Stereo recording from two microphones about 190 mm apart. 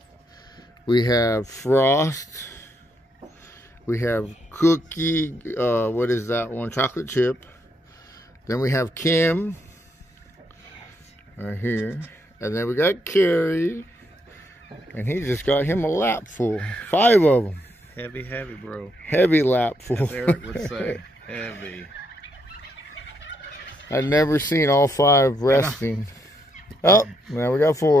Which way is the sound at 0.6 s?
20° left (ahead or behind).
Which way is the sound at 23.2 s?
75° left (ahead or behind).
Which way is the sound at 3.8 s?
15° left (ahead or behind).